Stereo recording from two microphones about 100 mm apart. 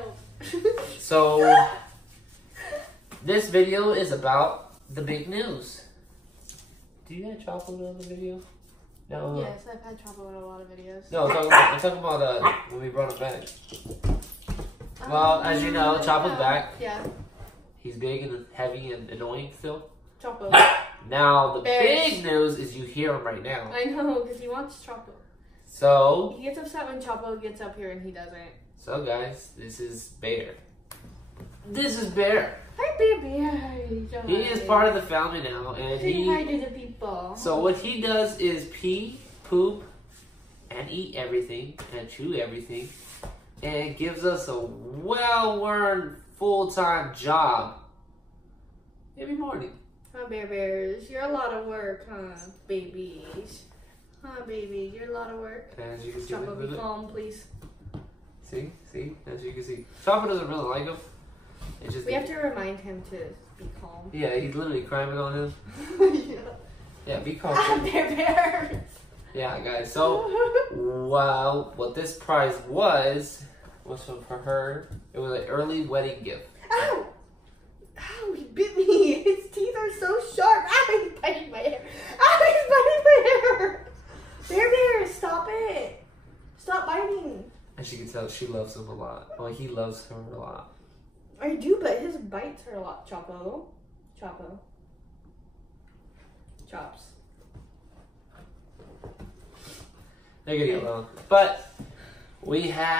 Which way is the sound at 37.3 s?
20° left (ahead or behind).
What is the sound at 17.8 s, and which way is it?
Speech, 15° left (ahead or behind).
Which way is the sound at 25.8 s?
15° left (ahead or behind).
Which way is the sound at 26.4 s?
Centre (ahead or behind).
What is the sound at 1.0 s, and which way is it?
Speech, 10° left (ahead or behind).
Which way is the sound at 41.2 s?
20° left (ahead or behind).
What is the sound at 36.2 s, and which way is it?
A woman's voice, centre (ahead or behind).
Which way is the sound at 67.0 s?
15° left (ahead or behind).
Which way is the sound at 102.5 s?
15° left (ahead or behind).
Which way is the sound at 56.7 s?
5° right (ahead or behind).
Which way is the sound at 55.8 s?
15° left (ahead or behind).